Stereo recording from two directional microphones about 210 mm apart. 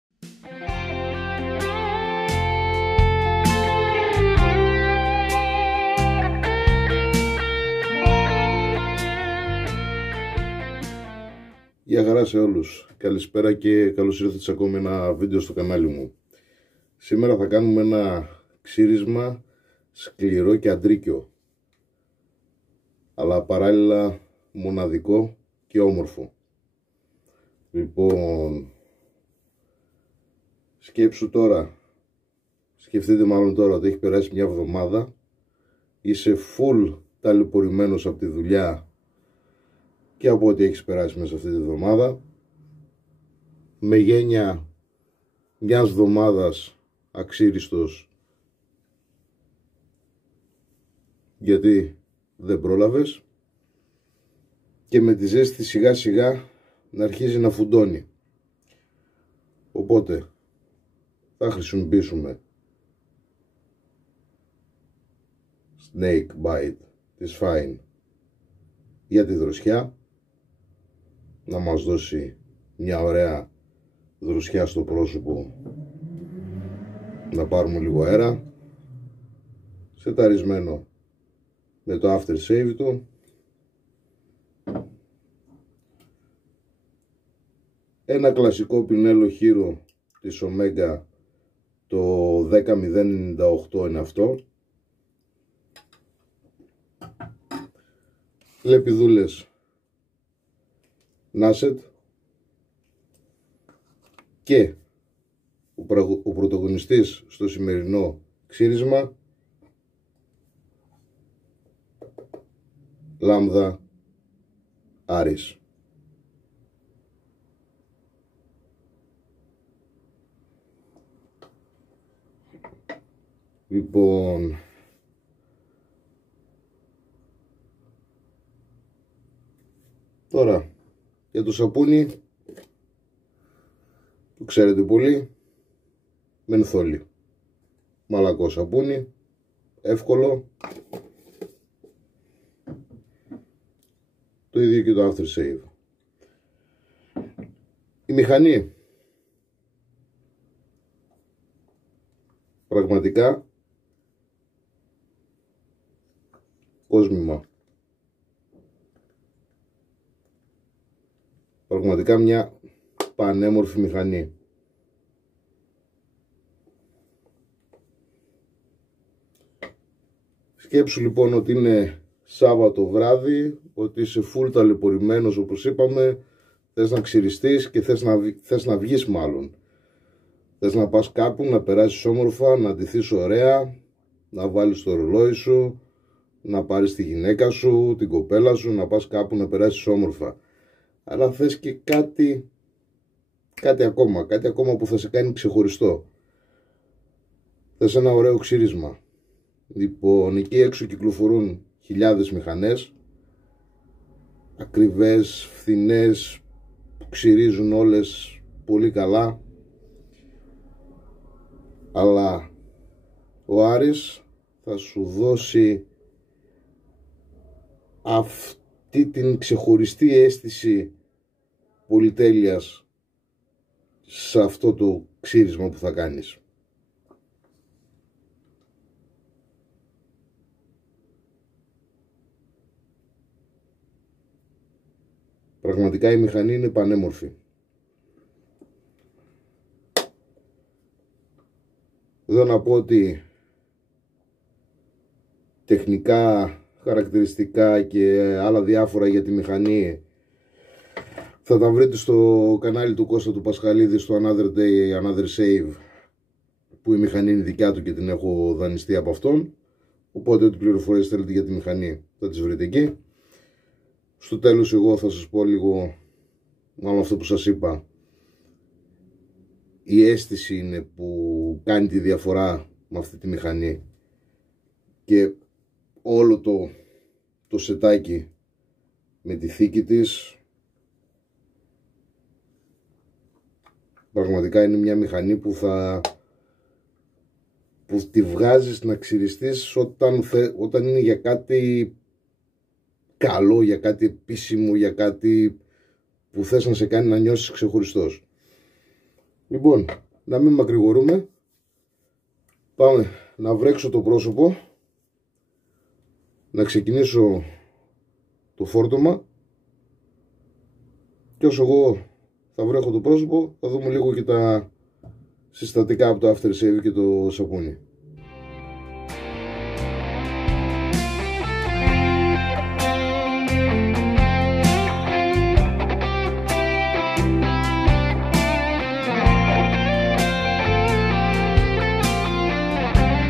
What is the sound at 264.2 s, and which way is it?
A man's voice, centre (ahead or behind).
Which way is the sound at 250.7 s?
10° right (ahead or behind).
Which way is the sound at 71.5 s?
5° left (ahead or behind).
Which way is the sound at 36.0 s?
Centre (ahead or behind).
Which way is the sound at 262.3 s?
5° right (ahead or behind).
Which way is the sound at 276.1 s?
Centre (ahead or behind).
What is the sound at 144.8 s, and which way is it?
Speech, 5° left (ahead or behind).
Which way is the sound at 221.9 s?
Centre (ahead or behind).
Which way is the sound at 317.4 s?
Centre (ahead or behind).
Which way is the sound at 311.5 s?
Centre (ahead or behind).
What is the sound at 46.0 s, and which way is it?
Speech, 10° left (ahead or behind).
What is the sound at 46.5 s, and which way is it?
Speech, 5° right (ahead or behind).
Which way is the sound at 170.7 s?
10° left (ahead or behind).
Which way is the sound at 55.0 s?
Centre (ahead or behind).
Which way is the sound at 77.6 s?
5° left (ahead or behind).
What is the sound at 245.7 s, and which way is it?
Speech, 5° right (ahead or behind).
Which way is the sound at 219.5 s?
15° left (ahead or behind).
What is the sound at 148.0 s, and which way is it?
Speech, 5° right (ahead or behind).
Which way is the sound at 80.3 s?
5° left (ahead or behind).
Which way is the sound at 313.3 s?
25° left (ahead or behind).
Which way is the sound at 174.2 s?
10° left (ahead or behind).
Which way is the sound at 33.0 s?
Centre (ahead or behind).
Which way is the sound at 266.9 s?
Centre (ahead or behind).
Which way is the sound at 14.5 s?
20° left (ahead or behind).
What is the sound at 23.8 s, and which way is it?
Speech, centre (ahead or behind).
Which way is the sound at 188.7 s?
Centre (ahead or behind).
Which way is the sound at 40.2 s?
5° right (ahead or behind).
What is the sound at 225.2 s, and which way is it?
Speech, centre (ahead or behind).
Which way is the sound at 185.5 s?
10° left (ahead or behind).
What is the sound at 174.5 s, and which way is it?
Speech, centre (ahead or behind).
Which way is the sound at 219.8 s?
Centre (ahead or behind).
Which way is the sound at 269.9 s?
Centre (ahead or behind).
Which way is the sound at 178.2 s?
5° right (ahead or behind).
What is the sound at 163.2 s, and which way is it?
Speech, 20° left (ahead or behind).